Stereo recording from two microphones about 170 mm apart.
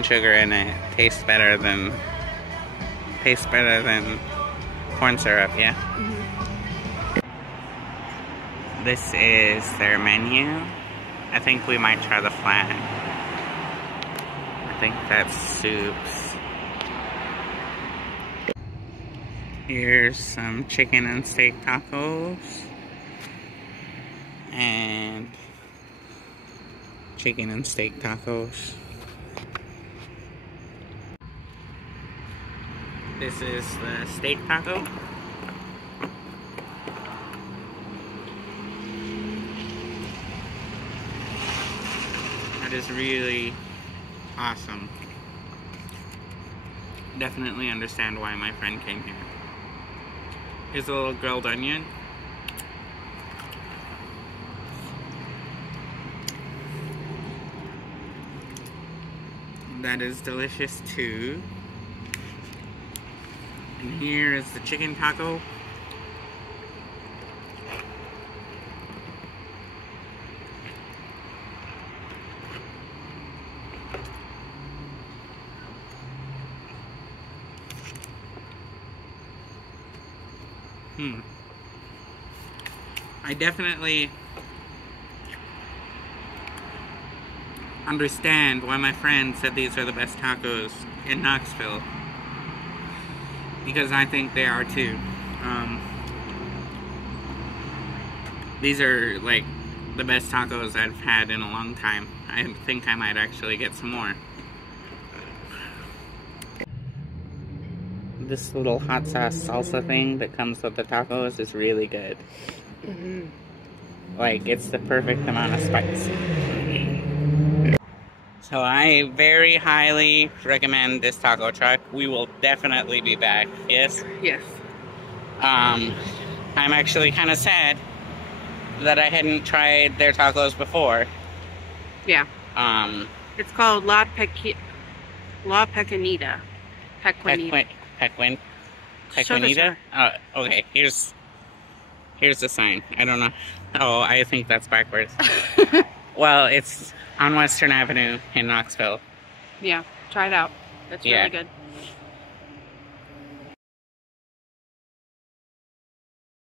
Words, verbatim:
sugar in it tastes better than tastes better than corn syrup, yeah? Mm-hmm. This is their menu. I think we might try the flan. I think that's soups. Here's some chicken and steak tacos. And chicken and steak tacos. This is the steak taco. That is really awesome. Definitely understand why my friend came here. Here's a little grilled onion. That is delicious too. And here is the chicken taco. Hmm. I definitely understand why my friend said these are the best tacos in Knoxville. Because I think they are too. Um, these are like the best tacos I've had in a long time. I think I might actually get some more. This little hot sauce salsa thing that comes with the tacos is really good. Mm-hmm. Like, it's the perfect amount of spice. So I very highly recommend this taco truck. We will definitely be back. Yes? Yes. Um, I'm actually kind of sad that I hadn't tried their tacos before. Yeah. Um, it's called La Pequi La Pequeñita. Pequeñita. Pequin Pequeñita? Oh, okay. Here's here's the sign. I don't know. Oh, I think that's backwards. Well, it's on Western Avenue in Knoxville. Yeah, try it out. That's yeah. really good.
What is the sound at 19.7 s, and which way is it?
Speech, 10° left (ahead or behind).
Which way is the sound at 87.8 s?
5° left (ahead or behind).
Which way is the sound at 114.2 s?
10° left (ahead or behind).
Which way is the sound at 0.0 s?
20° left (ahead or behind).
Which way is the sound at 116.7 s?
10° left (ahead or behind).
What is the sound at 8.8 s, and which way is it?
Speech, 15° left (ahead or behind).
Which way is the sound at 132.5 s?
25° right (ahead or behind).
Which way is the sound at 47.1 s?
5° left (ahead or behind).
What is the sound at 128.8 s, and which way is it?
Speech, 25° right (ahead or behind).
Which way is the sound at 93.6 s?
5° left (ahead or behind).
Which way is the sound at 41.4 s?
20° right (ahead or behind).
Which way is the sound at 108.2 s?
15° left (ahead or behind).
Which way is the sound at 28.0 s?
15° left (ahead or behind).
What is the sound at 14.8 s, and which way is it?
Speech, 15° left (ahead or behind).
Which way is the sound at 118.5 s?
15° right (ahead or behind).